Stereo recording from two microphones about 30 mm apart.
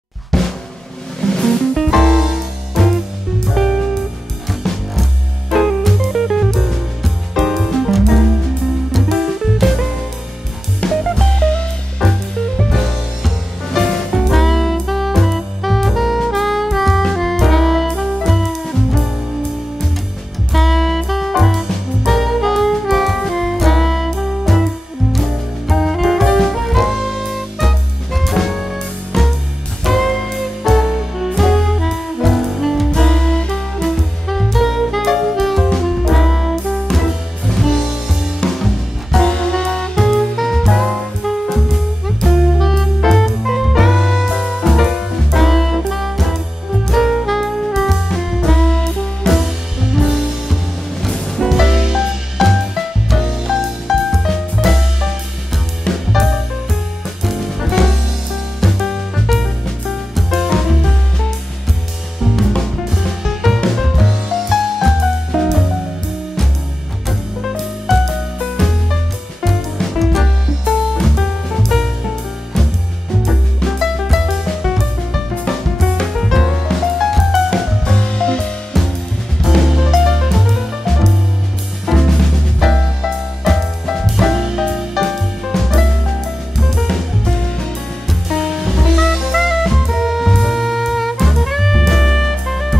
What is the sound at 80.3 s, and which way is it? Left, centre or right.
Music, centre.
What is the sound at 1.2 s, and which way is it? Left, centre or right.
Music, centre.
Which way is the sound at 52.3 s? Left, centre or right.
Centre.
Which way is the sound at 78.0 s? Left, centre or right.
Left.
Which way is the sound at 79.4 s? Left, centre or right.
Centre.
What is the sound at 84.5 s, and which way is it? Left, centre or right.
Music, centre.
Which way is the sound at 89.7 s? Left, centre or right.
Centre.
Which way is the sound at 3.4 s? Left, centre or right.
Centre.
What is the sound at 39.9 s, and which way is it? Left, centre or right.
Music, centre.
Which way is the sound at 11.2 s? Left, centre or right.
Left.